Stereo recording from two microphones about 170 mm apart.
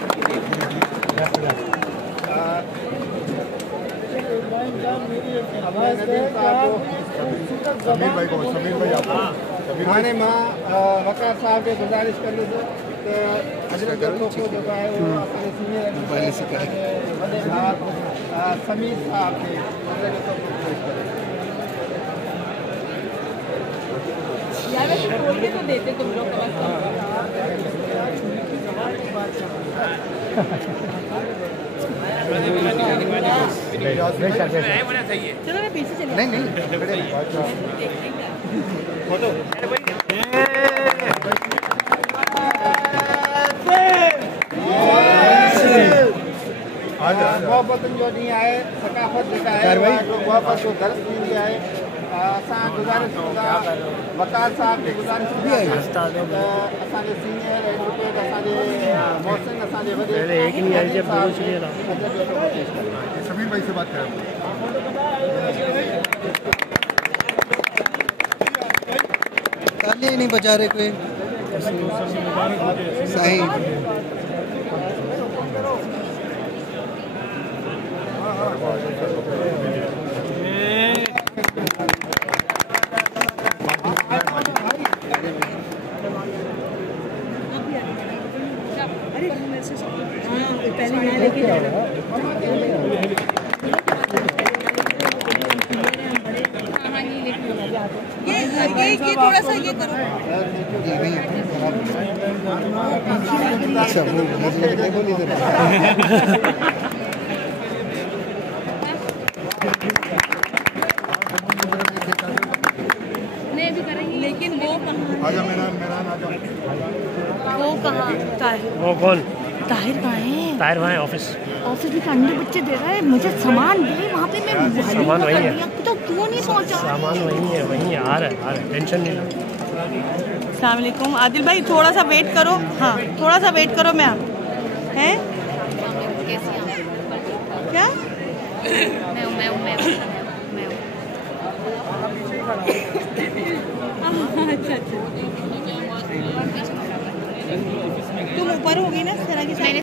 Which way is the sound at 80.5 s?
35° right (ahead or behind).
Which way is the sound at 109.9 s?
25° left (ahead or behind).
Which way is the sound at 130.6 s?
35° left (ahead or behind).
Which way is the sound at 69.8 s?
50° left (ahead or behind).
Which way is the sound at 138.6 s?
60° left (ahead or behind).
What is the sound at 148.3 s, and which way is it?
Speech, 60° left (ahead or behind).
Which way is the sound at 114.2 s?
70° left (ahead or behind).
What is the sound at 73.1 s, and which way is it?
Speech, 55° left (ahead or behind).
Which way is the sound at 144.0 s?
90° left.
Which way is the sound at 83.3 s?
40° left (ahead or behind).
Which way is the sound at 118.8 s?
15° left (ahead or behind).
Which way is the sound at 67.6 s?
45° left (ahead or behind).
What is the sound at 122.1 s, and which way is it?
Speech, 35° left (ahead or behind).